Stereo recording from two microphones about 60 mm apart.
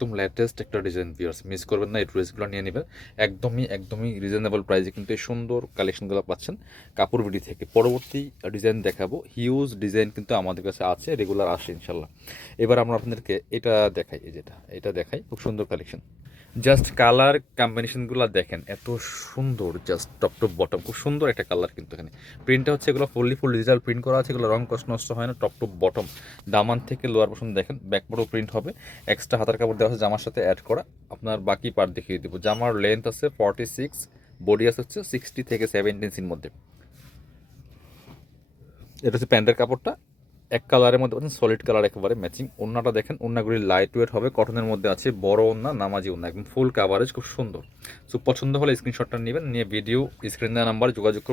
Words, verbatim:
একদম লেটেস্ট একটা design viewers, miss করবেন না, এই ড্রেসগুলো নিয়ে নেবেন। একদমই একদমই রিজনেবল প্রাইসে কিন্তু এই সুন্দর কালেকশনগুলো পাচ্ছেন কাপড় বিডি থেকে। পরবর্তী ডিজাইন দেখাবো, হিউজ ডিজাইন কিন্তু আমাদের কাছে আছে, রেগুলার আসে ইনশাল্লাহ। এবার আমরা আপনাদেরকে এটা দেখাই, এই যেটা এটা দেখাই, খুব সুন্দর কালেকশন। জাস্ট কালার কম্বিনেশনগুলো দেখেন, এত সুন্দর, জাস্ট টপ টপ বটম, খুব সুন্দর একটা কালার কিন্তু এখানে। প্রিন্টটা হচ্ছে এগুলো ফুললি ফুল ডিজিটাল প্রিন্ট করা আছে, এগুলো রং কষ্ট নষ্ট হয় না। টপ টপ বটম, দামান থেকে লোয়ার পোর্শন দেখেন, ব্যাকবোর্ডও প্রিন্ট হবে, এক্সট্রা হাতার কাপড় দেওয়া আছে জামার সাথে অ্যাড করা। আপনার বাকি পার্ট দেখিয়ে দেবো। জামার লেন্থ আছে ফর্টি সিক্স, বডি আছে হচ্ছে সিক্সটি থেকে সেভেন্টি ইঞ্চির মধ্যে। এটা হচ্ছে প্যান্টের কাপড়টা, এক কালারের মধ্যে পাচ্ছেন, সলিড কালার একেবারে ম্যাচিং। ওড়নাটা দেখেন, ওড়নাগুলি লাইট ওয়েট হবে, কটনের মধ্যে আছে, বড় ওড়না, নামাজি ওড়না, একদম ফুল কাভারেজ, খুব সুন্দর। সো পছন্দ হলে স্ক্রিনশটটা নেবেন, নিয়ে ভিডিও স্ক্রিন দেওয়া নাম্বারে যোগাযোগ করুন।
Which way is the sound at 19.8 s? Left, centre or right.
Left.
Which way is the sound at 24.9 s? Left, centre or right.
Left.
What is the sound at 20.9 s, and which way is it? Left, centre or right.
Speech, left.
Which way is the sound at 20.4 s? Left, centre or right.
Left.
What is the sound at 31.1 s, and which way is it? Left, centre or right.
Speech, left.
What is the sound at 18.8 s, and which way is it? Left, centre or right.
Speech, left.